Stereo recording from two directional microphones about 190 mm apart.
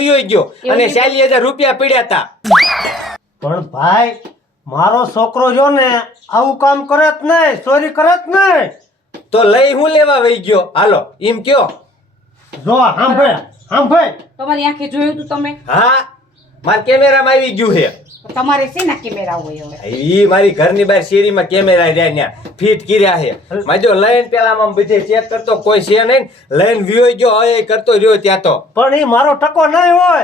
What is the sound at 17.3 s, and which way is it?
Speech, 30° left (ahead or behind).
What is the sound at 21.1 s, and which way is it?
Speech, 30° left (ahead or behind).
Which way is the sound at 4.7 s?
15° left (ahead or behind).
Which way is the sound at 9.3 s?
30° left (ahead or behind).